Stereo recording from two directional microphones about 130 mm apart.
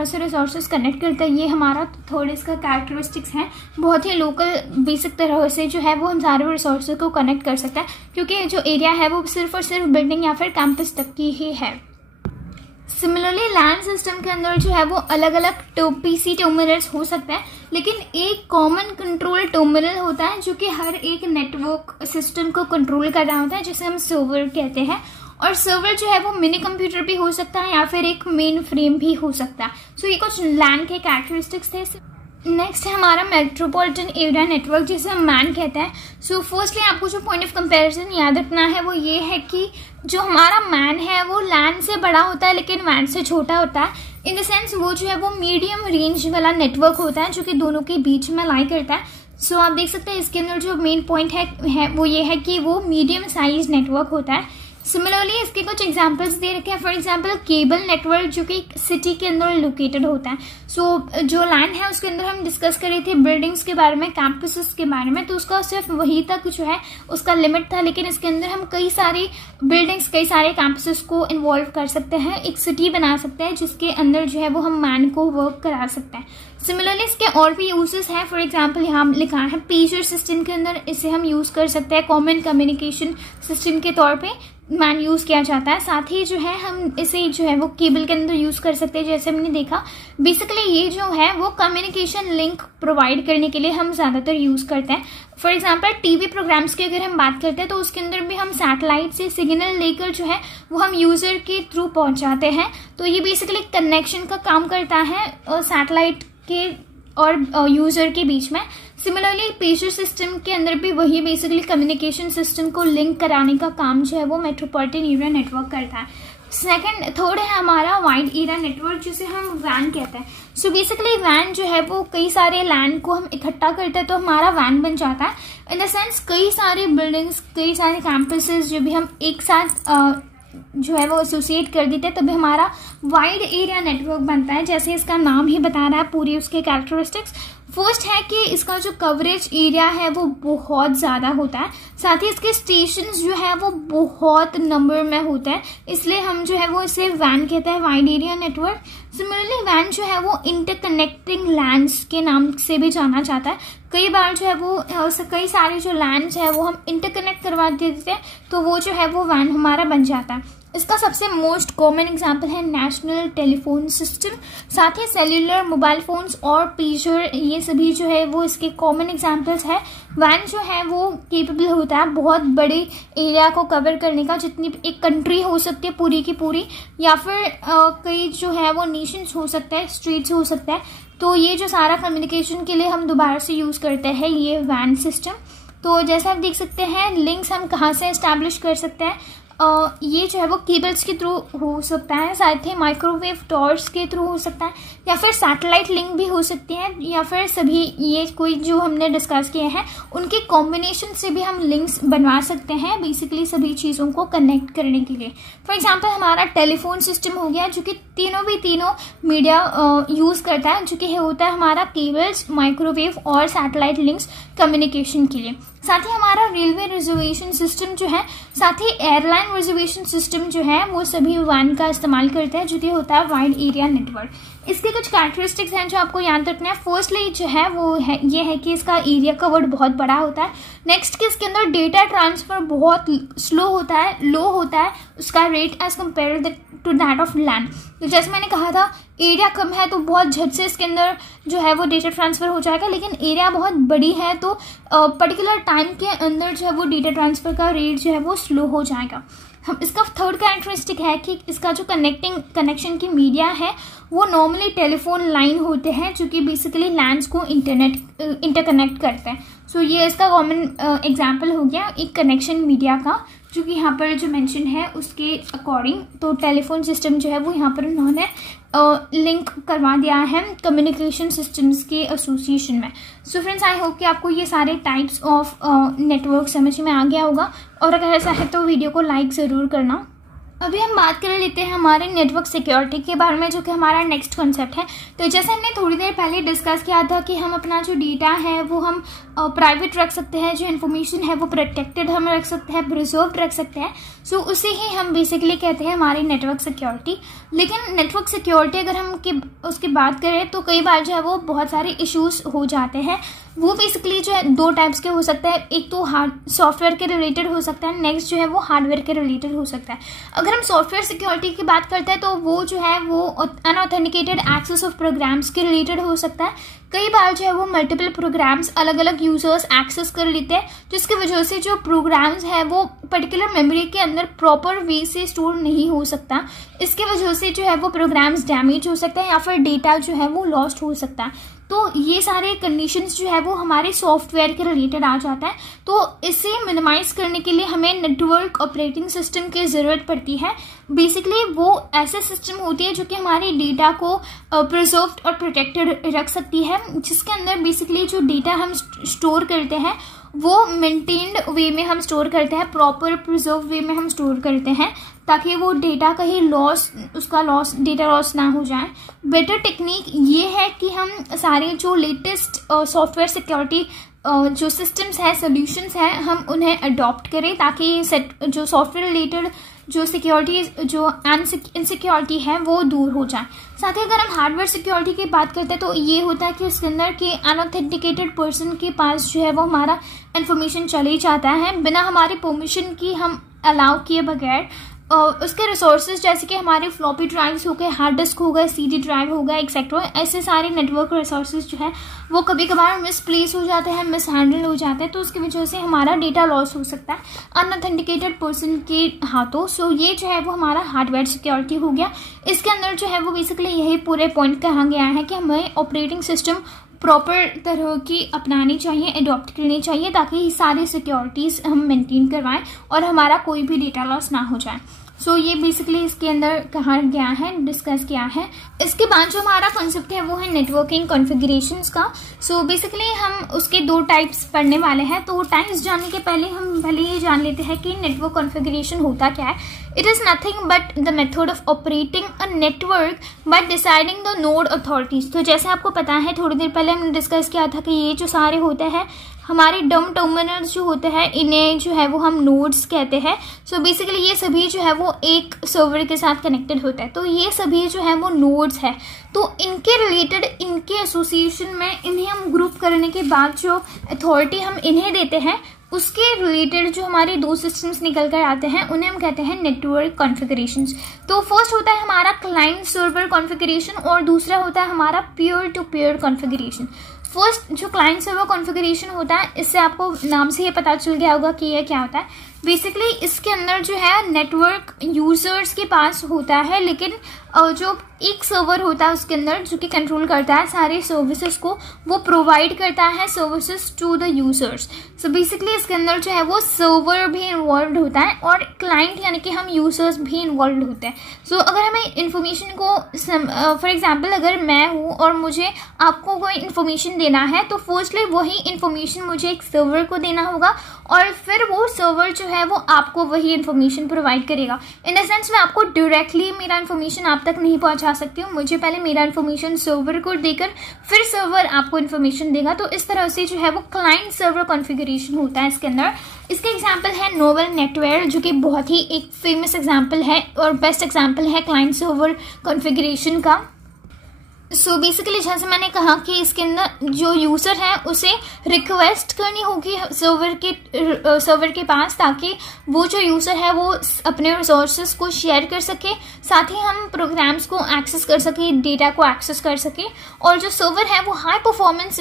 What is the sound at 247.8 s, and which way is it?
A woman's voice, centre (ahead or behind).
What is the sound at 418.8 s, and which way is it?
A woman's voice, 25° left (ahead or behind).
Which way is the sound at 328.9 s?
25° left (ahead or behind).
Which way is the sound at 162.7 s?
15° left (ahead or behind).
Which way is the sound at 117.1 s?
5° left (ahead or behind).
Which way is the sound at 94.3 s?
5° left (ahead or behind).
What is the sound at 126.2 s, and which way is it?
A woman's voice, 45° left (ahead or behind).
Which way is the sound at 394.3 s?
35° left (ahead or behind).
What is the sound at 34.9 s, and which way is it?
A woman's voice, 15° left (ahead or behind).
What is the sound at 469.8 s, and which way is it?
A woman's voice, 5° right (ahead or behind).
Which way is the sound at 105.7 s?
Centre (ahead or behind).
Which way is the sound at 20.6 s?
10° left (ahead or behind).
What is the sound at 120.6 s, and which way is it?
A child's voice, 10° left (ahead or behind).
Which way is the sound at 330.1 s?
20° left (ahead or behind).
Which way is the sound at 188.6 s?
20° left (ahead or behind).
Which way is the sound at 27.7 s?
10° left (ahead or behind).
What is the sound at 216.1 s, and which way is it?
A child's voice, 20° left (ahead or behind).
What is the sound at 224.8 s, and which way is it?
Speech, 35° left (ahead or behind).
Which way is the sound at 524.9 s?
5° left (ahead or behind).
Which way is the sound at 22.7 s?
5° left (ahead or behind).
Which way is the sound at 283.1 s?
15° left (ahead or behind).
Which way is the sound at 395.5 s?
15° left (ahead or behind).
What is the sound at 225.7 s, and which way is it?
A woman's voice, 5° left (ahead or behind).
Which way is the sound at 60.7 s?
5° left (ahead or behind).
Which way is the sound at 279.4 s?
5° right (ahead or behind).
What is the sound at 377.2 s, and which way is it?
A woman's voice, 10° left (ahead or behind).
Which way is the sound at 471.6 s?
5° right (ahead or behind).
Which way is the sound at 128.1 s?
15° left (ahead or behind).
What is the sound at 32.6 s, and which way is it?
A woman's voice, centre (ahead or behind).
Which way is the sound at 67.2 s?
Centre (ahead or behind).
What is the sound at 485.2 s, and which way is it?
A woman's voice, 5° right (ahead or behind).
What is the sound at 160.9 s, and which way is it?
A woman's voice, 30° left (ahead or behind).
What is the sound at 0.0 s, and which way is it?
A woman's voice, 10° left (ahead or behind).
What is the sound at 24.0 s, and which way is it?
A woman's voice, 10° left (ahead or behind).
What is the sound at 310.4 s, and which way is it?
A woman's voice, 5° left (ahead or behind).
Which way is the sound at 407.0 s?
15° left (ahead or behind).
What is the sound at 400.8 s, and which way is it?
A woman's voice, 10° left (ahead or behind).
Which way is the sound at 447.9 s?
5° right (ahead or behind).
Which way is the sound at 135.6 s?
10° left (ahead or behind).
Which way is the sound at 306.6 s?
5° left (ahead or behind).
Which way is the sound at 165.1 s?
20° left (ahead or behind).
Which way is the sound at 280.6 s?
35° left (ahead or behind).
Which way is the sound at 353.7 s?
20° left (ahead or behind).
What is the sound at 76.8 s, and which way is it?
A woman's voice, 10° left (ahead or behind).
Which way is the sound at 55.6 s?
5° left (ahead or behind).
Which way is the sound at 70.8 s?
5° left (ahead or behind).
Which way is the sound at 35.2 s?
5° left (ahead or behind).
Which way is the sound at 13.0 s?
10° left (ahead or behind).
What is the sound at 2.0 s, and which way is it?
A woman's voice, 10° left (ahead or behind).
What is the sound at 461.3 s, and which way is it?
A woman's voice, 5° right (ahead or behind).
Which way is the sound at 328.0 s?
5° left (ahead or behind).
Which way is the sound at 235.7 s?
20° left (ahead or behind).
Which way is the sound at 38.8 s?
20° left (ahead or behind).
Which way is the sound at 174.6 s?
10° left (ahead or behind).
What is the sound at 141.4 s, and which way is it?
A woman's voice, 20° left (ahead or behind).